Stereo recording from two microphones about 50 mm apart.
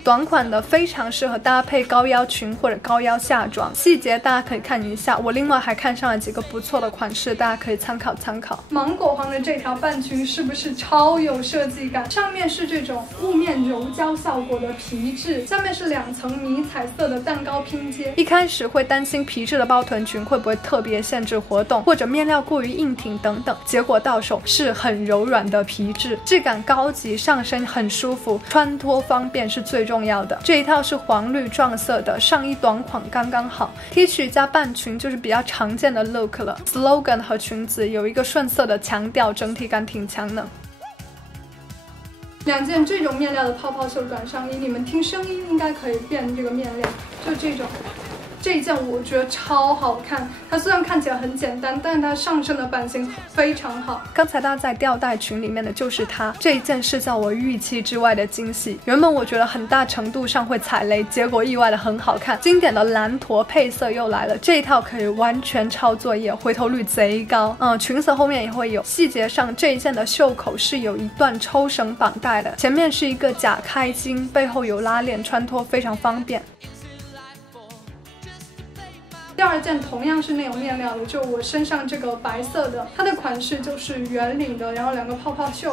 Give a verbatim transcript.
短款的非常适合搭配高腰裙或者高腰下装，细节大家可以看一下。我另外还看上了几个不错的款式，大家可以参考参考。芒果黄的这条半裙是不是超有设计感？上面是这种雾面柔胶效果的皮质，下面是两层迷彩色的蛋糕拼接。一开始会担心皮质的包臀裙会不会特别限制活动，或者面料过于硬挺等等，结果到手是很柔软的皮质，质感高级，上身很舒服，穿脱方便是最重要的。这一套是黄绿撞色的，上衣短款刚刚好 ，T 恤加半裙就是比较常见的 look 了。slogan 和裙子有一个顺色的强调，整体感挺强的。两件这种面料的泡泡袖短上衣，你们听声音应该可以辨这个面料，就这种。这一件我觉得超好看，它虽然看起来很简单，但是它上身的版型非常好。刚才搭在吊带裙里面的就是它，这一件是在我预期之外的惊喜。原本我觉得很大程度上会踩雷，结果意外的很好看。经典的蓝驼配色又来了，这一套可以完全抄作业，回头率贼高。嗯，裙子后面也会有。细节上这一件的袖口是有一段抽绳绑带的，前面是一个假开襟，背后有拉链，穿脱非常方便。第二件同样是那种面料的，就我身上这个白色的，它的款式就是圆领的，然后两个泡泡袖。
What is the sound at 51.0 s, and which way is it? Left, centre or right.
A woman's voice, right.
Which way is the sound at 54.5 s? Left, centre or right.
Left.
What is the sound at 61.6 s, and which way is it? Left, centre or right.
A woman's voice, centre.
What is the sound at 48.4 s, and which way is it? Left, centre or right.
A woman's voice, right.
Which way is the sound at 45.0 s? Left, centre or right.
Centre.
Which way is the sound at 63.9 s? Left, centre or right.
Centre.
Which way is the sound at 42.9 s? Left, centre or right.
Right.